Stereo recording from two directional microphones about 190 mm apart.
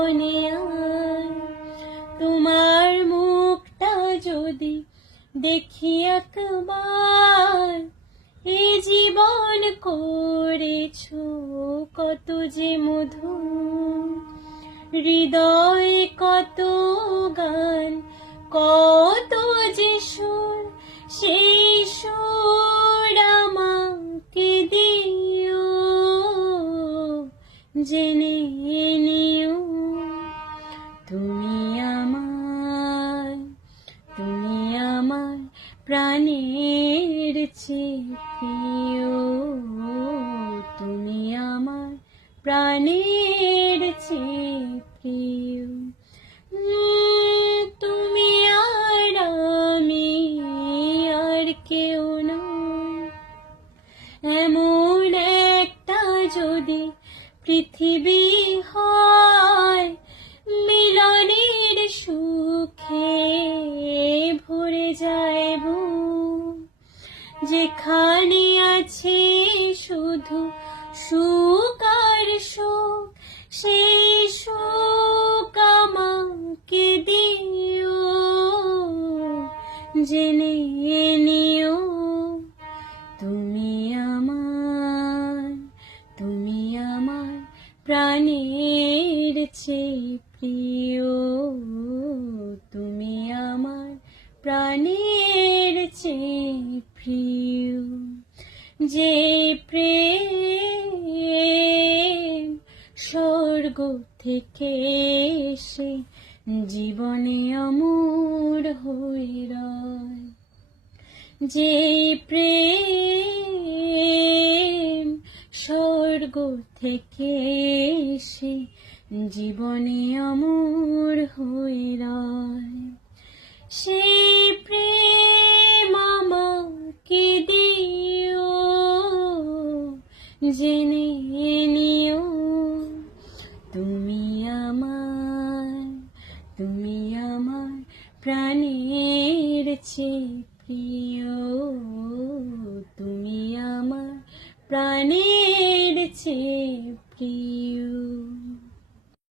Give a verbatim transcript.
তোমার মুখটা যদি দেখি একবার, এ জীবন করেছো কত যে মধুর, হৃদয় কত গান কত যে সুর, সেই সুর আমাকে দিও, জেনে নিও তুমি আমার, তুমি আমার প্রাণের চেয়ে প্রিয়, তুমি আমার প্রাণের চেয়ে প্রিয়। তুমি আর আমি আর কেউ নয়, এমন একটা যদি পৃথিবী হয়, মিলনের সুখে ভরে যাইব, যেখানে আছে শুধু সুখ আর সুখ, সেই সুখ আমাকে দিও, জেনে নিও তুমি আমার, তুমি আমার প্রাণের চেয়ে প্রিয়, তুমি আমার প্রাণের চেয়ে প্রিয়। যে প্রেম স্বর্গ থেকে এসে জীবনে অমর হয়ে রয়, যে প্রেম স্বর্গ থেকে এসে জীবনে অমর হয়ে রয়, সেই প্রেম আমাকে দিও, জেনে নিও তুমি আমার, তুমি আমার প্রাণের চেয়ে প্রিয়, তুমি আমার প্রাণের চেয়ে প্রিয়।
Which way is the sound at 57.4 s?
20° left (ahead or behind).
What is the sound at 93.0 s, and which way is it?
Mantra, 20° left (ahead or behind).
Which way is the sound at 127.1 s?
25° left (ahead or behind).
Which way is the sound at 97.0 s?
15° left (ahead or behind).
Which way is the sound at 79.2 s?
30° left (ahead or behind).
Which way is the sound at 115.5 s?
25° left (ahead or behind).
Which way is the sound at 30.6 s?
20° left (ahead or behind).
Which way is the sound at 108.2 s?
20° left (ahead or behind).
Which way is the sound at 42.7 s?
20° left (ahead or behind).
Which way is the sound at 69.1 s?
25° left (ahead or behind).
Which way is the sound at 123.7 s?
20° left (ahead or behind).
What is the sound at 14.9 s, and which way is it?
Female singing, 20° left (ahead or behind).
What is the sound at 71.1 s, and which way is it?
Female singing, 20° left (ahead or behind).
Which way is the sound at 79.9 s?
15° left (ahead or behind).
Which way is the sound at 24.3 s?
20° left (ahead or behind).